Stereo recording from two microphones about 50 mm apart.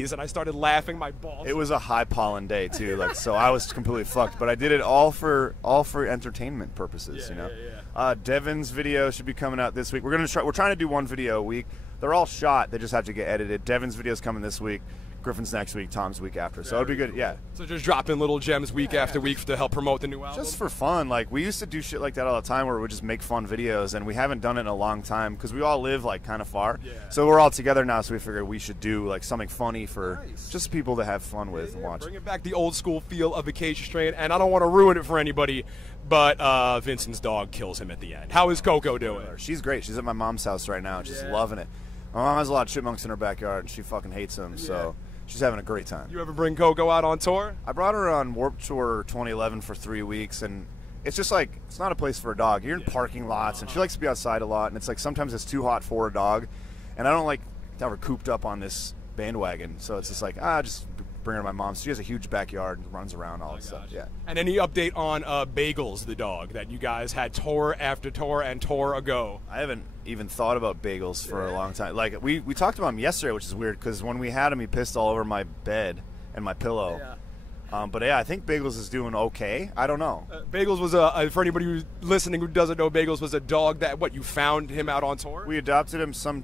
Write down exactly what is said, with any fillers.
And I started laughing my balls. It was a high pollen day too, like so I was completely fucked. But I did it all for all for entertainment purposes, yeah, you know. Yeah, yeah. Uh, Devin's video should be coming out this week. We're gonna try. We're trying to do one video a week. They're all shot. They just have to get edited. Devin's video's coming this week. Griffin's next week. Tom's week after. So Very it'll be good. Cool. Yeah. So just dropping little gems week yeah, after yeah. week to help promote the new album. Just for fun. Like we used to do shit like that all the time, where we just make fun videos, and we haven't done it in a long time because we all live like kind of far. Yeah. So we're all together now. So we figured we should do like something funny for nice. just people to have fun with yeah, and watch. Bring it back the old school feel of Acacia Strain, and I don't want to ruin it for anybody, but uh, Vincent's dog kills him at the end. How is Coco doing? She's great. She's at my mom's house right now. She's yeah. loving it. My mom has a lot of chipmunks in her backyard, and she fucking hates them. Yeah. So. She's having a great time. You ever bring Coco out on tour? I brought her on Warped Tour twenty eleven for three weeks, and it's just like, it's not a place for a dog. You're in yeah. parking lots, and she likes to be outside a lot, and it's like sometimes it's too hot for a dog, and I don't like to have her cooped up on this bandwagon, so it's just like, ah, just bring her to my mom's. She has a huge backyard and runs around all oh, that stuff. Yeah. And any update on uh, Bagels, the dog, that you guys had tour after tour and tour ago? I haven't even thought about Bagels for yeah. a long time. Like we we talked about him yesterday, which is weird because when we had him, he pissed all over my bed and my pillow. Yeah. Um, but yeah, I think Bagels is doing okay. I don't know. Uh, Bagels was a, for anybody who's listening who doesn't know, Bagels was a dog that, what, you found him out on tour? We adopted him some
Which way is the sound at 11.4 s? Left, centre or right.
Centre.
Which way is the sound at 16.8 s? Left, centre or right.
Left.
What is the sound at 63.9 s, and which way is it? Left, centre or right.
Speech, centre.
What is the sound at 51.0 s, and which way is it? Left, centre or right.
Speech, left.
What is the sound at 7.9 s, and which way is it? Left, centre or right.
Speech, centre.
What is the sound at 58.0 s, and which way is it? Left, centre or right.
Speech, centre.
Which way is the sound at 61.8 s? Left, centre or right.
Left.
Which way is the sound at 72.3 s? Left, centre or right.
Centre.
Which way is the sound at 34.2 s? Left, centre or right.
Centre.